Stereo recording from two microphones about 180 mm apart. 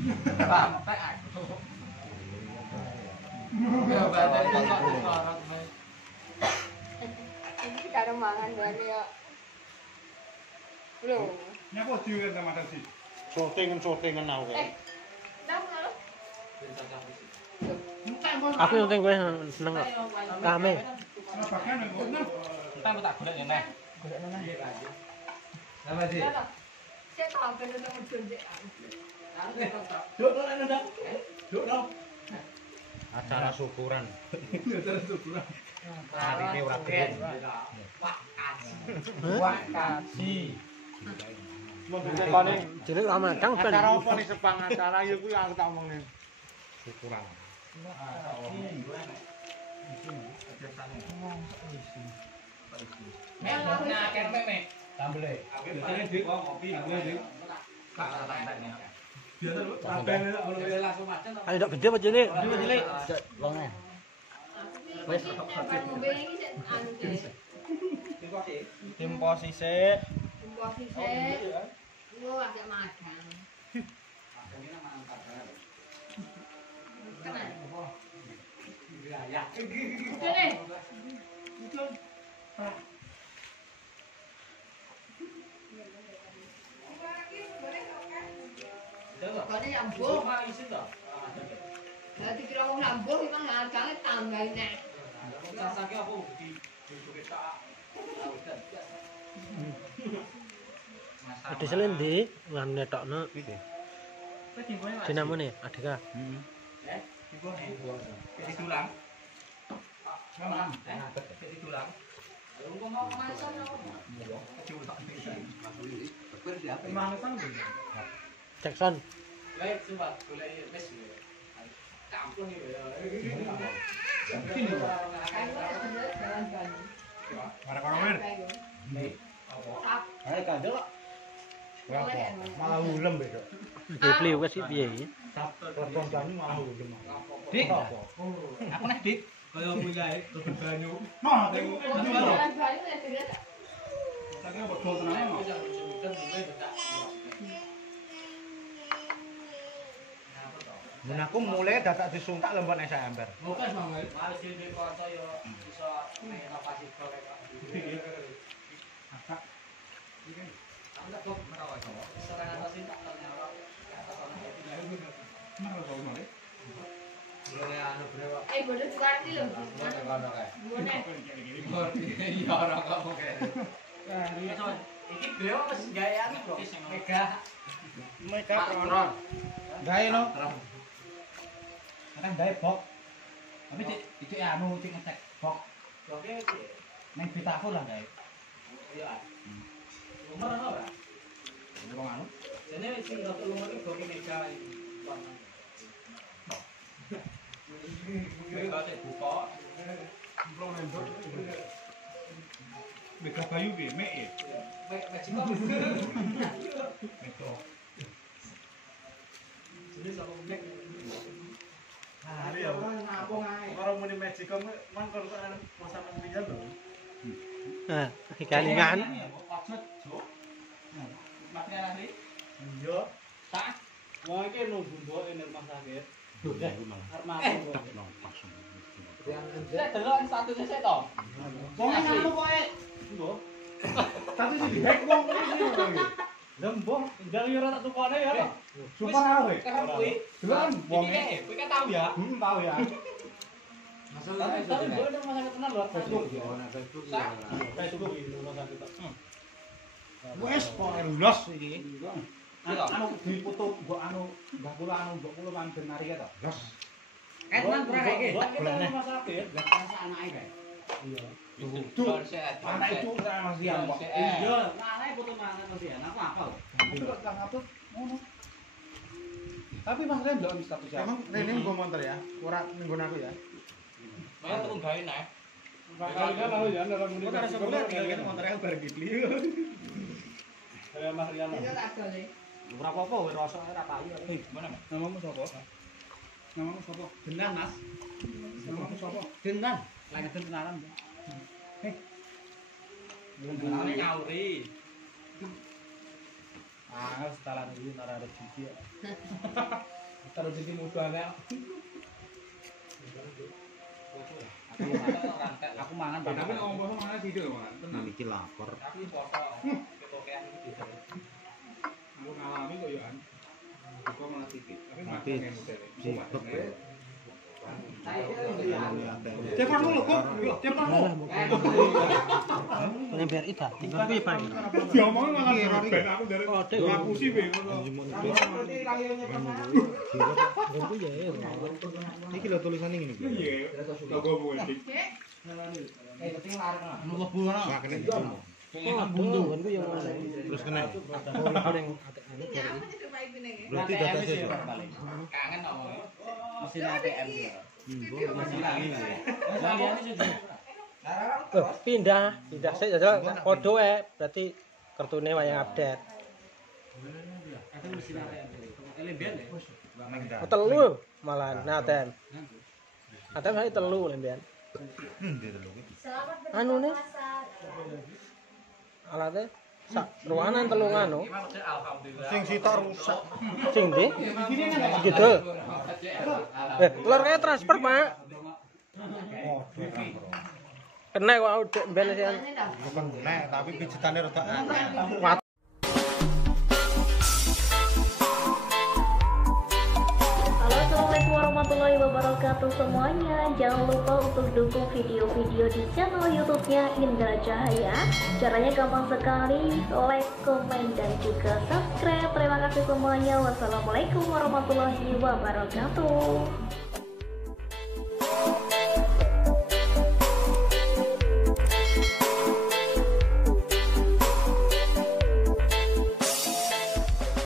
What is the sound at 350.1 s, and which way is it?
Speech, 30° right (ahead or behind).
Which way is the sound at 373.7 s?
25° right (ahead or behind).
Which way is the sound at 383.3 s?
75° right (ahead or behind).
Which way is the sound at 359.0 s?
70° right (ahead or behind).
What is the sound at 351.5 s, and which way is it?
Speech, 30° right (ahead or behind).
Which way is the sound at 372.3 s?
70° right (ahead or behind).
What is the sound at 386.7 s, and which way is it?
Music, centre (ahead or behind).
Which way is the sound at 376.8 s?
20° right (ahead or behind).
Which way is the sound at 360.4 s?
20° right (ahead or behind).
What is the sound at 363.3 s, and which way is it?
Speech, 20° right (ahead or behind).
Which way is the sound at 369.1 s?
25° right (ahead or behind).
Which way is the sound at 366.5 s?
25° right (ahead or behind).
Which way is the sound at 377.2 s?
5° right (ahead or behind).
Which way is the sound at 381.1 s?
5° right (ahead or behind).